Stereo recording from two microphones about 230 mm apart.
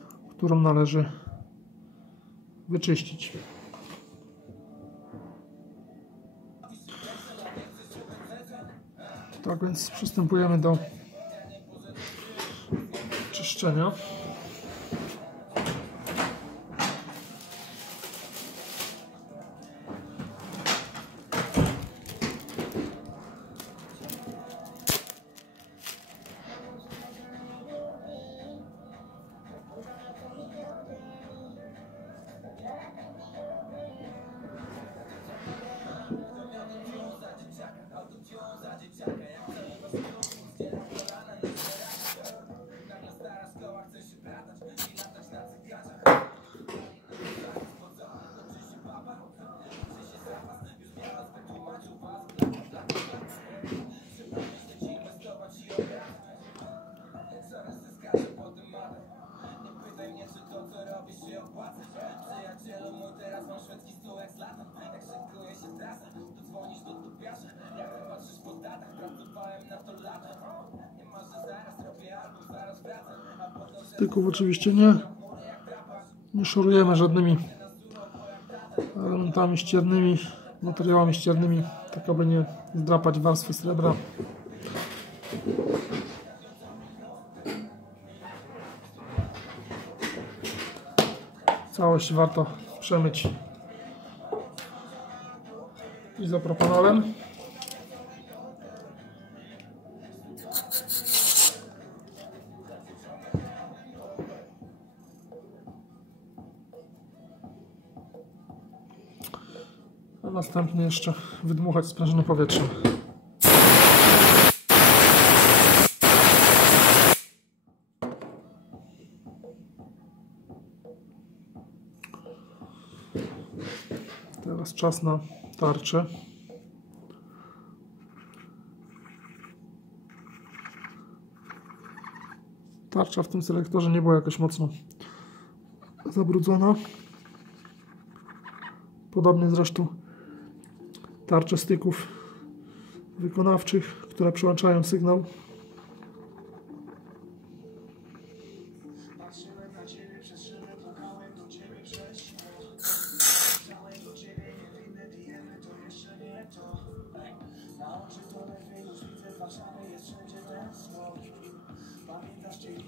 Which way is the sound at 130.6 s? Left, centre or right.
Centre.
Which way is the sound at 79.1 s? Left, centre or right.
Left.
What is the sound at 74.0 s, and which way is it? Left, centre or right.
A man's voice, left.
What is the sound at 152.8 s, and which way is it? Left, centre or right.
Ratchet, centre.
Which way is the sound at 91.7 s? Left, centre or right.
Left.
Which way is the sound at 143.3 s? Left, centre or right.
Left.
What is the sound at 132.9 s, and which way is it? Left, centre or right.
Speech, left.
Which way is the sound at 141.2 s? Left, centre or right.
Left.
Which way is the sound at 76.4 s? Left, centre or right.
Left.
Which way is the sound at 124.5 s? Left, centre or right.
Left.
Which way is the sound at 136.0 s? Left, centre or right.
Left.